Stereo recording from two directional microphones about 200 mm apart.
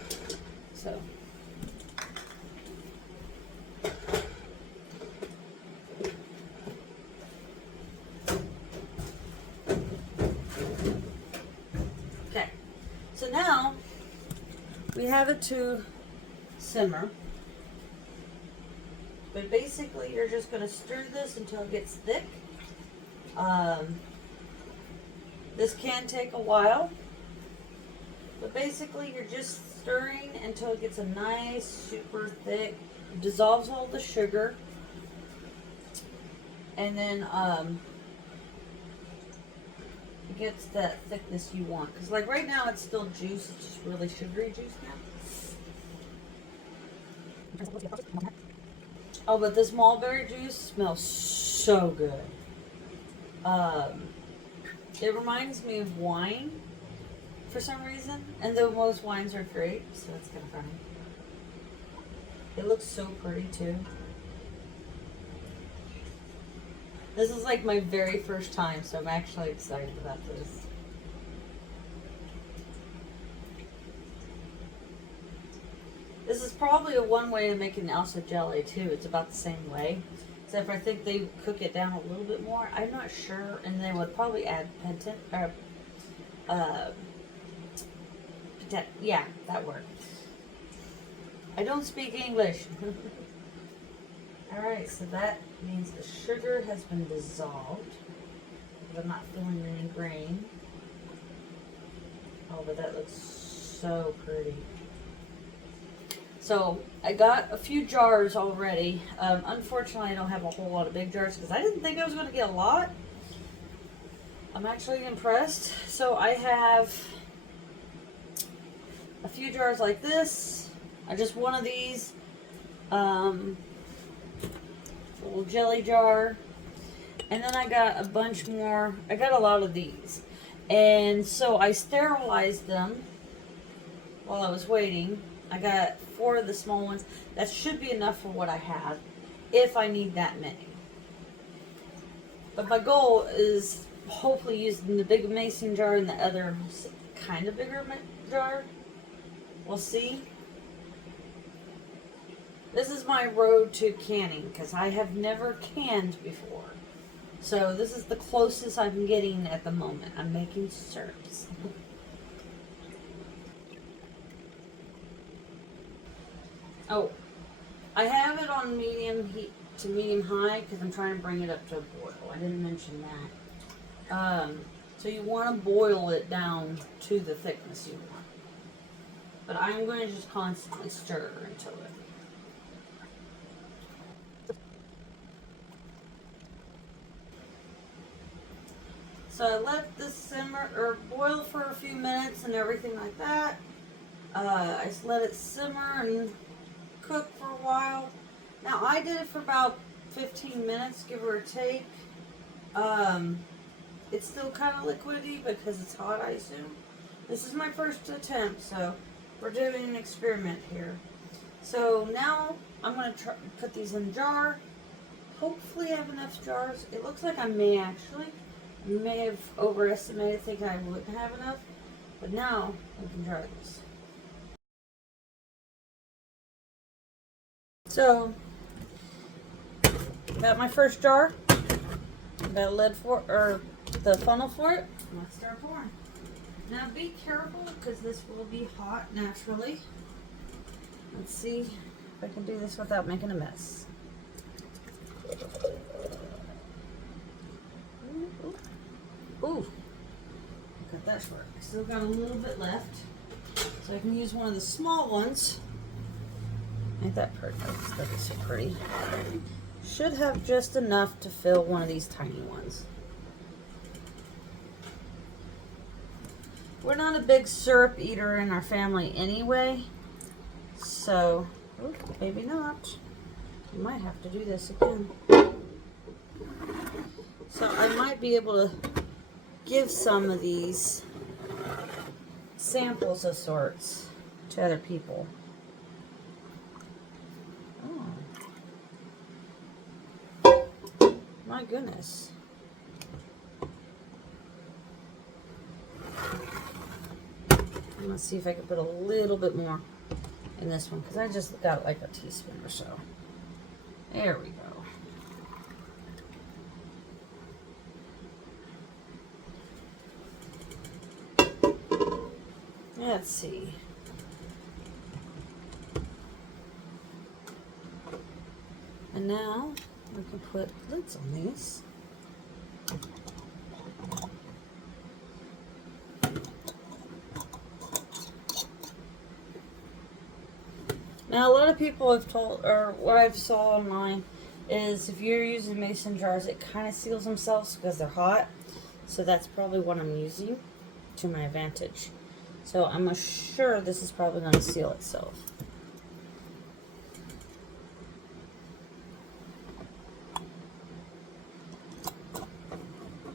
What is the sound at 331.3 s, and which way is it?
Speech, 25° left (ahead or behind).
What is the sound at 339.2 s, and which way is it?
Speech, 30° left (ahead or behind).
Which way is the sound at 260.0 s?
10° left (ahead or behind).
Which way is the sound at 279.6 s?
15° left (ahead or behind).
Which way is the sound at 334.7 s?
5° left (ahead or behind).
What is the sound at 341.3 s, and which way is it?
Speech, 30° left (ahead or behind).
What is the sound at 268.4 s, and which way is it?
Speech, 15° left (ahead or behind).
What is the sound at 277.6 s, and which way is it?
Speech, 25° left (ahead or behind).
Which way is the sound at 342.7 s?
15° left (ahead or behind).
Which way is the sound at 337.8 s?
15° left (ahead or behind).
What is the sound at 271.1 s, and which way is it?
Speech, 10° left (ahead or behind).